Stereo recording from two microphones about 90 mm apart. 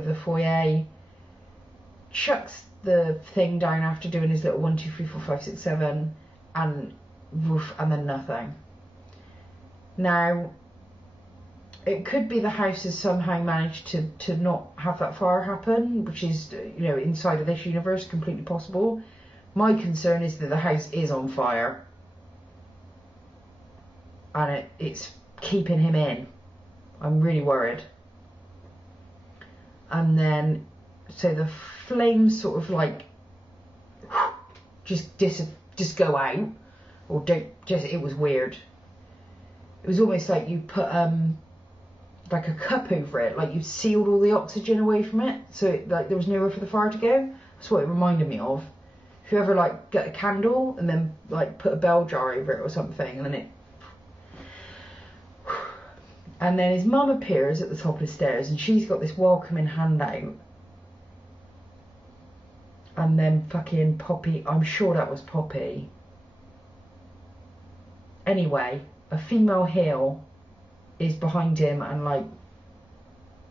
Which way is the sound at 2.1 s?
10° left (ahead or behind).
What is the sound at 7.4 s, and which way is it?
Speech, 10° left (ahead or behind).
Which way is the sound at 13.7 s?
15° left (ahead or behind).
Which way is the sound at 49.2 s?
15° left (ahead or behind).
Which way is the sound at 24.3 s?
10° left (ahead or behind).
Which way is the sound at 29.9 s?
15° left (ahead or behind).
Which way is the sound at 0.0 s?
15° left (ahead or behind).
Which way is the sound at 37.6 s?
15° left (ahead or behind).